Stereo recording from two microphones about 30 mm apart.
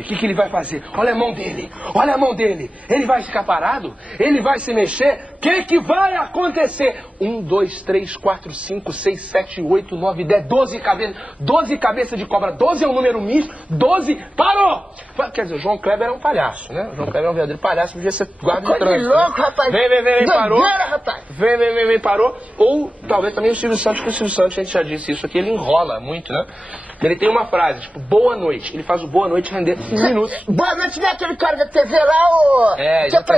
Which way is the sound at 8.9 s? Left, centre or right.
Right.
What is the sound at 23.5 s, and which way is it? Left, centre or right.
A man's voice, right.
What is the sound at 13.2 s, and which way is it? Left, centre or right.
A man's voice, right.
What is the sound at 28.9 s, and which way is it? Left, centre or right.
A man's voice, right.